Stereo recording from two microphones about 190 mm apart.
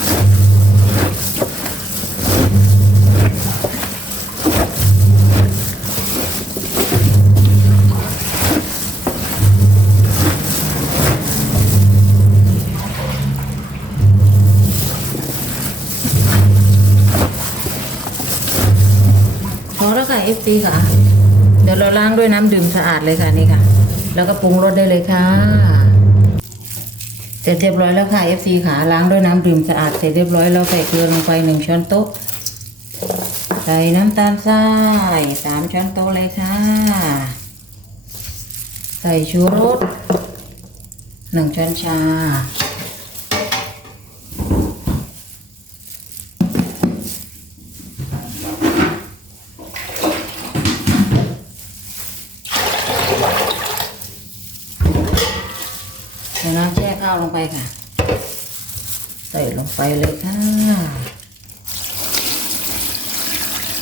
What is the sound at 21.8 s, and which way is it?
Speech, 70° right (ahead or behind).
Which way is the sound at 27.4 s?
65° right (ahead or behind).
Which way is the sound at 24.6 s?
55° right (ahead or behind).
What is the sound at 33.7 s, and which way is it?
Speech, 65° right (ahead or behind).